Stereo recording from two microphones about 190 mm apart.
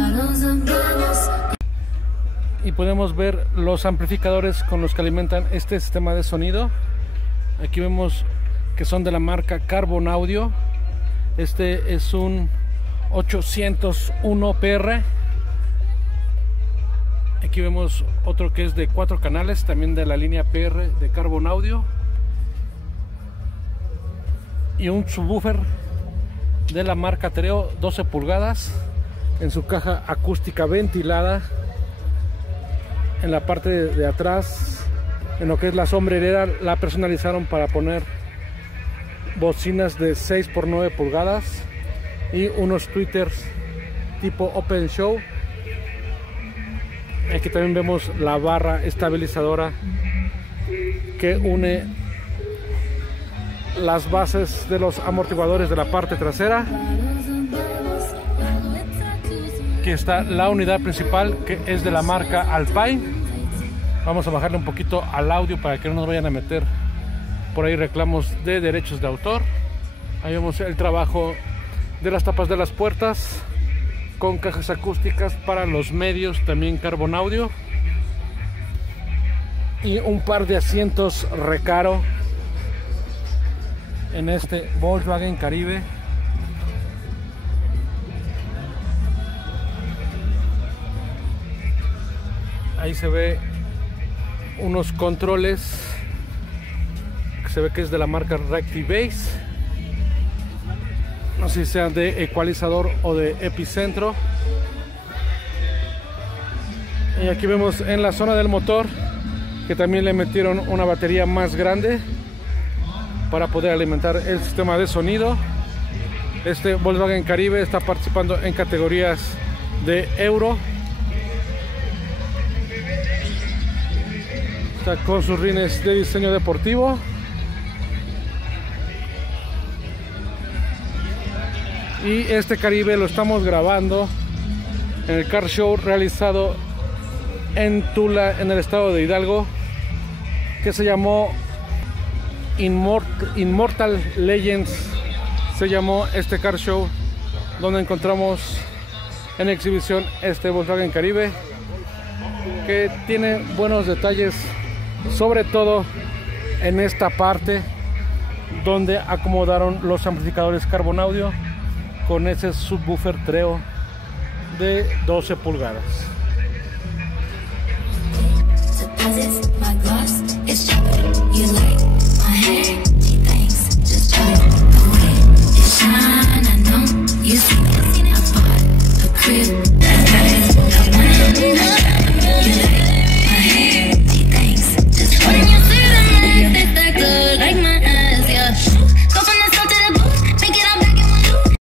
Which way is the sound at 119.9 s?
5° right (ahead or behind).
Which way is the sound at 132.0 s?
Centre (ahead or behind).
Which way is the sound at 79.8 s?
20° right (ahead or behind).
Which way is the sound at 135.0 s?
Centre (ahead or behind).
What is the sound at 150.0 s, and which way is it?
Speech, 10° right (ahead or behind).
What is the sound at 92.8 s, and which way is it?
Speech, 5° right (ahead or behind).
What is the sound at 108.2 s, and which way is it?
Speech, 10° left (ahead or behind).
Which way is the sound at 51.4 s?
10° left (ahead or behind).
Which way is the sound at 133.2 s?
10° left (ahead or behind).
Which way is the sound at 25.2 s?
10° left (ahead or behind).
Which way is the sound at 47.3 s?
10° right (ahead or behind).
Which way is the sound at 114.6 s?
Centre (ahead or behind).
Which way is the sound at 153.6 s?
25° right (ahead or behind).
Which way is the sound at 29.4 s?
20° right (ahead or behind).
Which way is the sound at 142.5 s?
Centre (ahead or behind).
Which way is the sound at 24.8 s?
5° right (ahead or behind).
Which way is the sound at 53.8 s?
20° right (ahead or behind).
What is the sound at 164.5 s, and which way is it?
Speech, 20° right (ahead or behind).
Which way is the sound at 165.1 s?
10° right (ahead or behind).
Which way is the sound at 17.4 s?
Centre (ahead or behind).